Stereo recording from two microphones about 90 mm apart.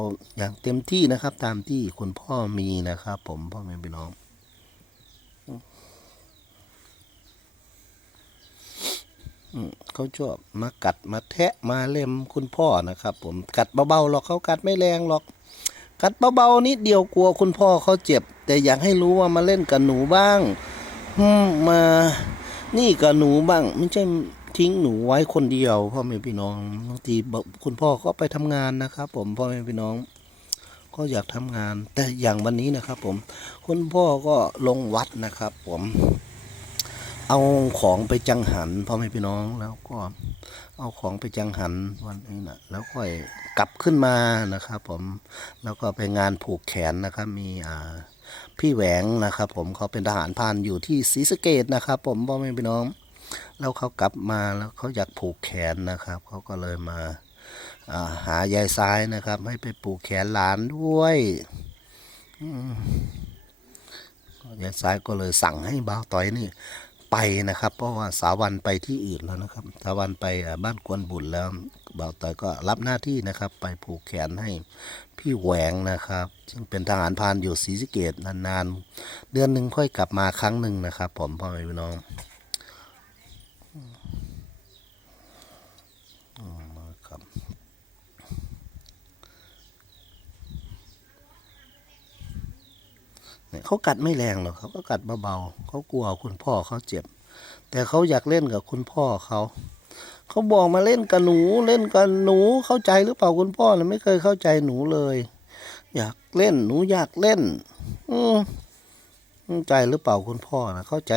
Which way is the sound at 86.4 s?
60° left (ahead or behind).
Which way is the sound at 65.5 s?
40° left (ahead or behind).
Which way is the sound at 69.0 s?
90° left.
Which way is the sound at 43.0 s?
60° left (ahead or behind).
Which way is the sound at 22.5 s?
90° left.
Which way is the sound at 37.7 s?
70° left (ahead or behind).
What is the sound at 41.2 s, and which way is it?
Speech, 60° left (ahead or behind).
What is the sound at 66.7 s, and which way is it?
Speech, 50° left (ahead or behind).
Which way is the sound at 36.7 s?
65° left (ahead or behind).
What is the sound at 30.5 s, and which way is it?
Speech, 90° left.